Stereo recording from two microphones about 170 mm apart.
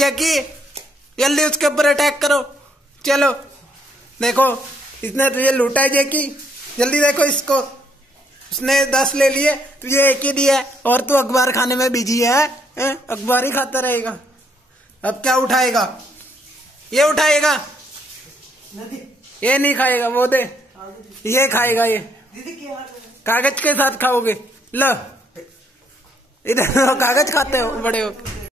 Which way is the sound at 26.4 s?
15° left (ahead or behind).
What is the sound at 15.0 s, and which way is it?
Speech, 5° left (ahead or behind).